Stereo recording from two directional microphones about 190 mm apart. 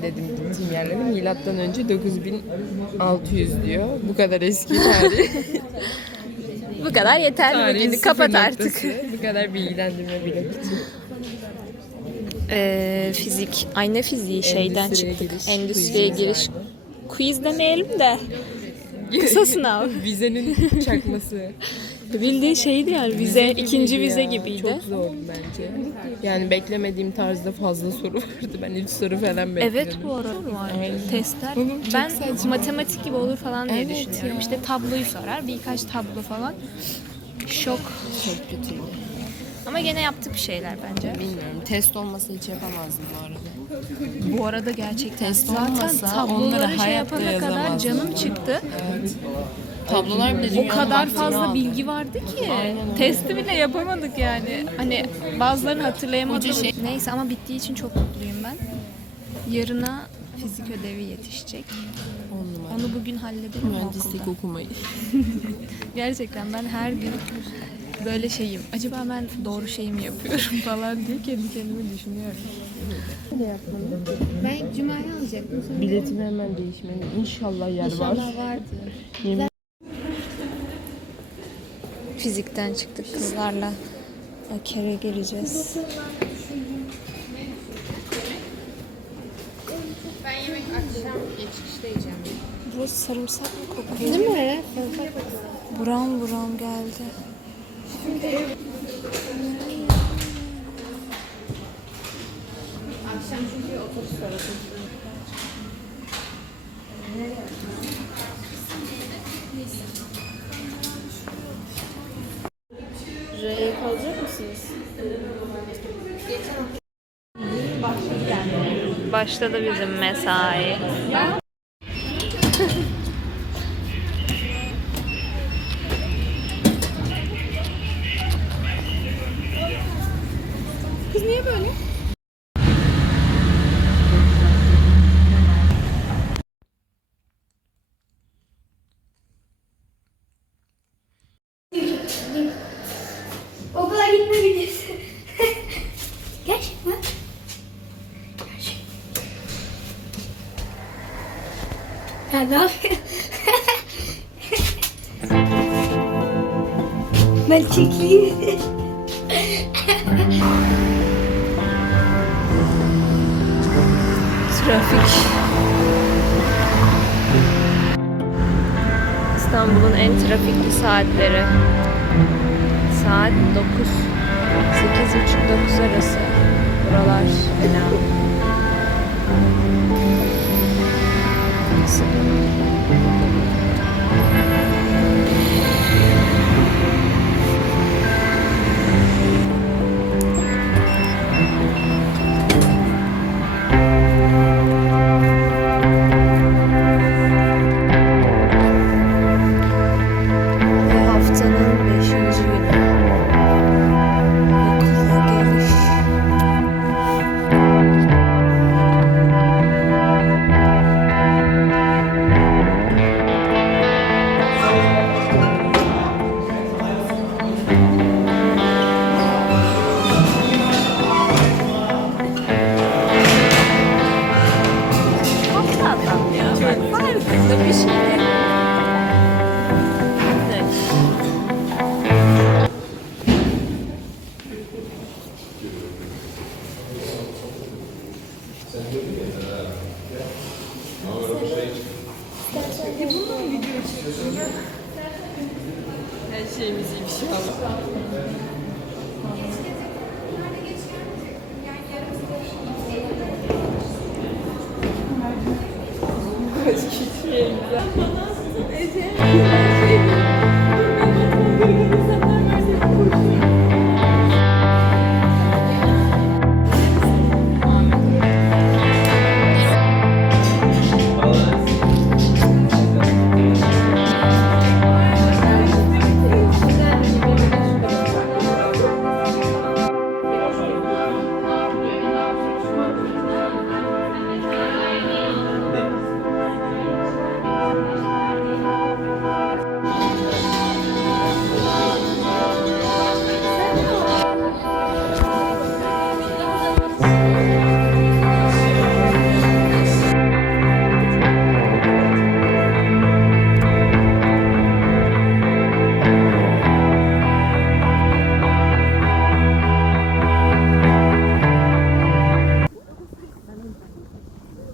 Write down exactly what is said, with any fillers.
Dedim gittiğim yerlerde milattan önce dokuz bin altı yüz diyor. Bu kadar eski tarih. Bu kadar yeterli bugün. Kapat artık. Bu kadar bilgilendirme bile için. Ee, fizik. Ay ne fiziği şeyden Endüstriye çıktık. Giriş, Endüstriye giriş. Quiz demeyelim de. Kısa sınav. Vizenin çakması. Bildiğin şeydi yani. Vize, vize ikinci ya. Vize gibiydi. Çok zordu bence. Yani beklemediğim tarzda fazla soru vardı. Ben üç soru falan bekledim. Evet bu arada var. Testler. Ben saçma. Matematik gibi olur falan diye evet düşünüyorum. Ya. İşte tabloyu sorar. Birkaç tablo falan. Şok. Çok kötüydü. Ama gene yaptık bir şeyler bence. Bilmiyorum. Test olmasa hiç yapamazdım bu arada. Bu arada gerçekten. Test olmasa tabloları şey yapana kadar canım çıktı. Evet. Tablolar bile o kadar fazla bilgi vardı ki. Aynen. Testi bile yapamadık yani. Hani bazılarını hatırlayamadım. Şey... Neyse ama bittiği için çok mutluyum ben. Yarına fizik ödevi yetişecek. Onu bugün halledelim. Mühendislik okumayı. Gerçekten ben her gün böyle şeyim. Acaba ben doğru şey mi yapıyorum falan diye kendi kendime düşünüyorum. Ne yapmalı? Ben Cuma'ya alacaktım. Sonra biletimi hemen değişmeli. İnşallah yer İnşallah var. İnşallah vardır. Yemin... Fizikten çıktık kızlarla. Kere gireceğiz. Ben yemek akşam geçişte yiyeceğim. Burası sarımsak mı kokuyor? Değil mi? Buram buram geldi. Akşam çünkü otobüs var. R'ye kalacak mısınız? Başladı bizim mesai. Kız niye böyle? Okula gitme videosu. Gerçekten. Gerçekten. Ya ne yapıyorsun? Ben çekeyim. Trafik. İstanbul'un en trafikli saatleri. Saat dokuz. sekiz buçuk dokuz arası. Buralar fena. Her şeyimiz iyi bir şey oldu. Kaç kişi elimde.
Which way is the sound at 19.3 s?
45° left (ahead or behind).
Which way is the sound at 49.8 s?
40° left (ahead or behind).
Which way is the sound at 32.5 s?
10° left (ahead or behind).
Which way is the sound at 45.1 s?
40° left (ahead or behind).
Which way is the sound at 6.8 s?
20° left (ahead or behind).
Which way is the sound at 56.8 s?
Centre (ahead or behind).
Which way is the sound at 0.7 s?
45° left (ahead or behind).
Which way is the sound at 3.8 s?
50° left (ahead or behind).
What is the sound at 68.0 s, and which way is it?
A woman's voice, centre (ahead or behind).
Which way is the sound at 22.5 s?
35° left (ahead or behind).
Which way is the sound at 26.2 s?
65° left (ahead or behind).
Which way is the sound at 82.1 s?
20° left (ahead or behind).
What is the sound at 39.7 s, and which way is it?
A woman's voice, centre (ahead or behind).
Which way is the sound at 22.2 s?
25° left (ahead or behind).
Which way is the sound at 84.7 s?
35° left (ahead or behind).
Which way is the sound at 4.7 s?
25° left (ahead or behind).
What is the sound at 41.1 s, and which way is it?
A woman's voice, 50° left (ahead or behind).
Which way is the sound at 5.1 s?
50° left (ahead or behind).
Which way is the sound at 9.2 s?
55° left (ahead or behind).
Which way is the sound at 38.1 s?
50° left (ahead or behind).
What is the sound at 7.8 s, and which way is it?
A woman's voice, 15° left (ahead or behind).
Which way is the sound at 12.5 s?
5° left (ahead or behind).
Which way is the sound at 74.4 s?
35° left (ahead or behind).